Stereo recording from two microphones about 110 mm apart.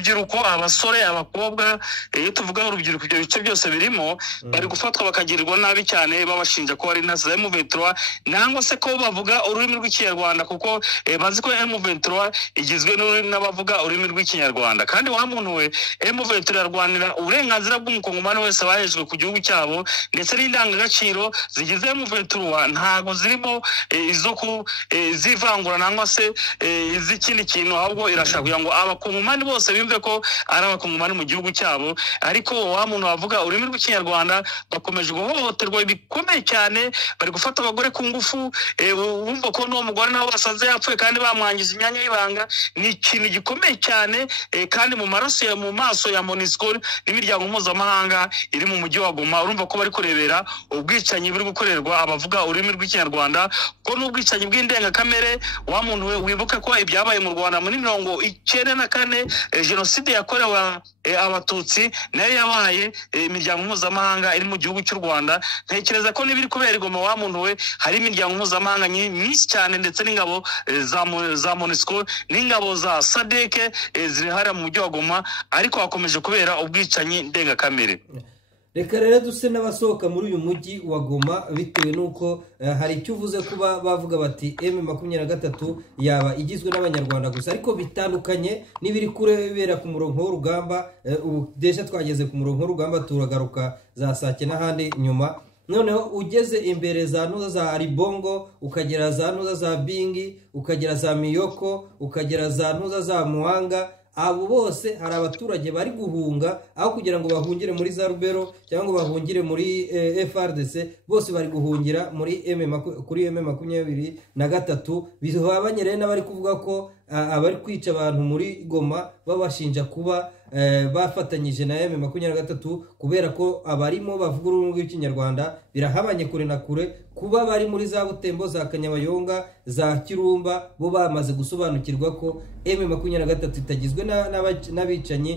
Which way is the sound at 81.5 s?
40° left (ahead or behind).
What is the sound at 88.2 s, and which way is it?
Speech, 60° right (ahead or behind).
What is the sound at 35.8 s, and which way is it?
Speech, 40° left (ahead or behind).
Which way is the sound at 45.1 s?
35° left (ahead or behind).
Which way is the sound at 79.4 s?
90° right.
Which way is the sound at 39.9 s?
35° left (ahead or behind).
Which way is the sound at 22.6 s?
35° left (ahead or behind).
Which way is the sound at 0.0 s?
40° left (ahead or behind).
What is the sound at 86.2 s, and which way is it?
Speech, 40° left (ahead or behind).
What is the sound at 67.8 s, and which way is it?
Speech, 40° left (ahead or behind).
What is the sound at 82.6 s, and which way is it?
Speech, 60° right (ahead or behind).